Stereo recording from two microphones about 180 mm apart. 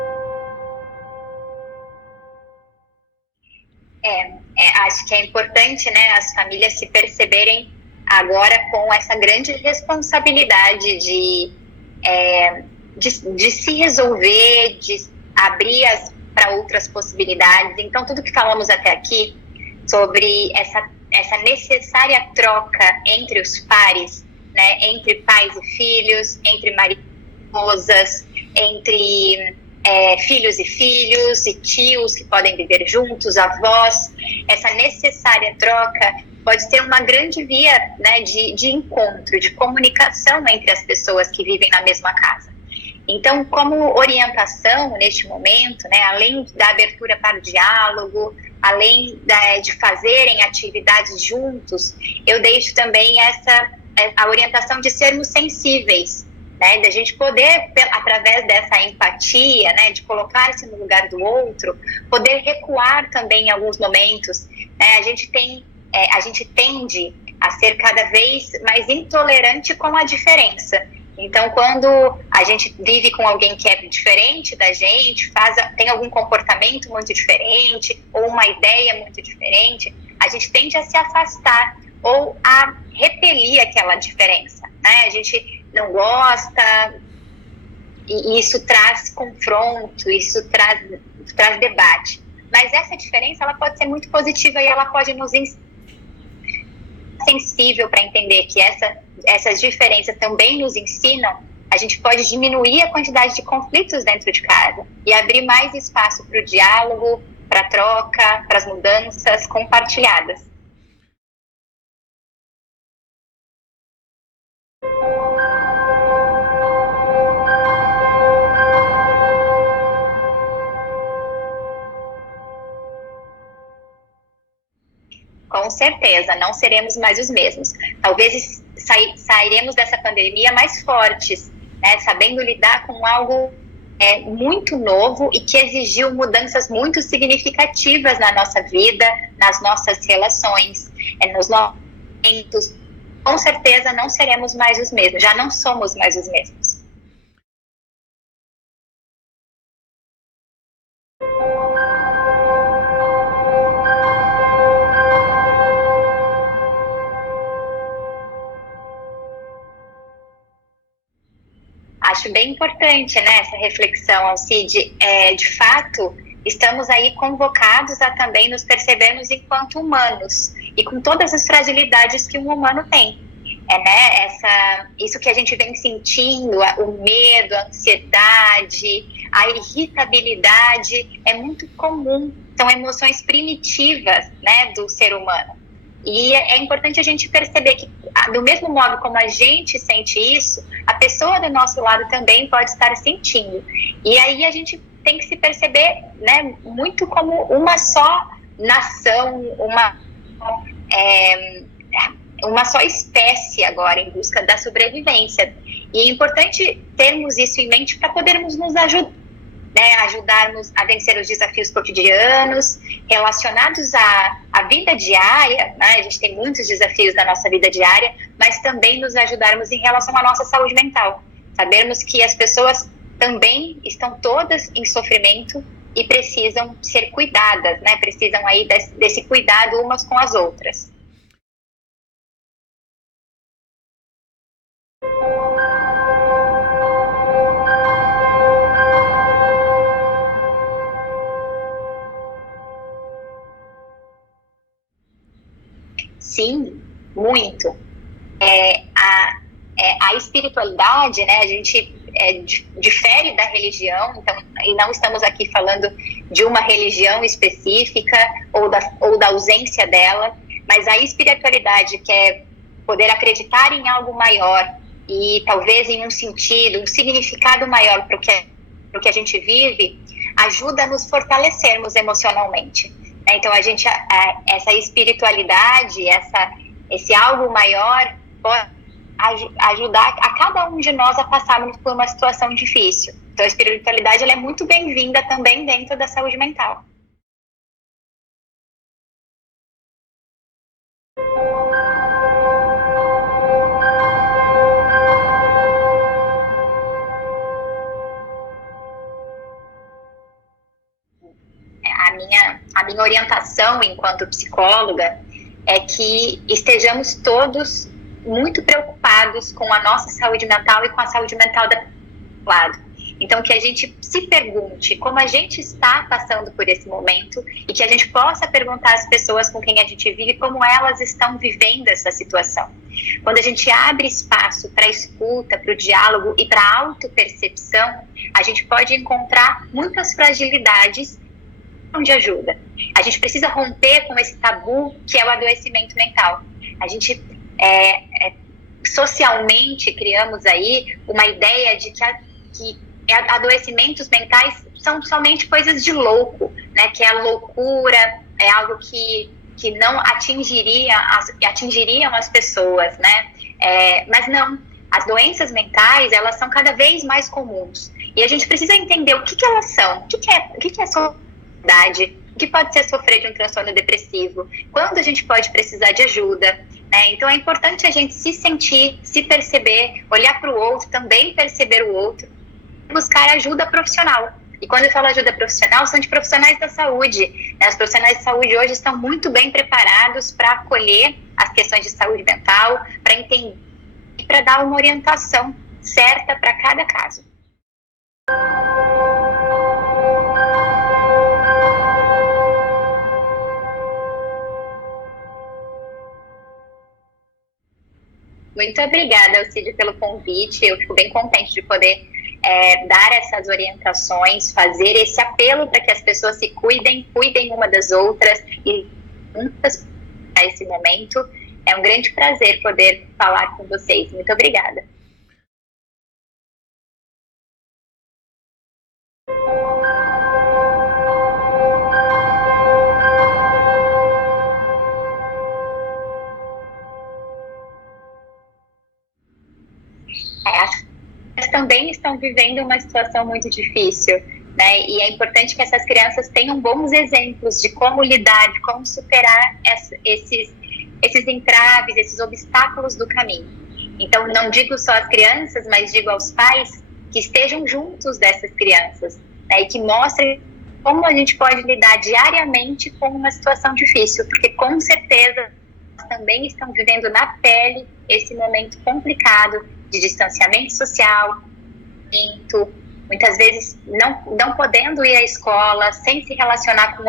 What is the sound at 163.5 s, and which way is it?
A woman's voice, 15° left (ahead or behind).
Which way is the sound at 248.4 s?
15° left (ahead or behind).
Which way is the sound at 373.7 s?
15° left (ahead or behind).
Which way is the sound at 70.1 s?
15° left (ahead or behind).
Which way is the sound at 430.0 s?
15° left (ahead or behind).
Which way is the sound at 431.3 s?
15° left (ahead or behind).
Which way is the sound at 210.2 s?
15° left (ahead or behind).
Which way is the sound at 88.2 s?
15° left (ahead or behind).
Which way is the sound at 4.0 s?
15° left (ahead or behind).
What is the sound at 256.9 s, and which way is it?
A woman's voice, 15° left (ahead or behind).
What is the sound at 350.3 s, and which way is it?
A woman's voice, 15° left (ahead or behind).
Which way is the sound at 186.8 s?
15° left (ahead or behind).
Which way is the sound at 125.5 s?
15° left (ahead or behind).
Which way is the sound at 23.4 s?
15° left (ahead or behind).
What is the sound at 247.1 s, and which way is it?
A woman's voice, 15° left (ahead or behind).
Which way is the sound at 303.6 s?
15° left (ahead or behind).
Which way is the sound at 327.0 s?
15° left (ahead or behind).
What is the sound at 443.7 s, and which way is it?
A woman's voice, 15° left (ahead or behind).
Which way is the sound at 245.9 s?
15° left (ahead or behind).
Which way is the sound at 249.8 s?
15° left (ahead or behind).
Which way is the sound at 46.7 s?
15° left (ahead or behind).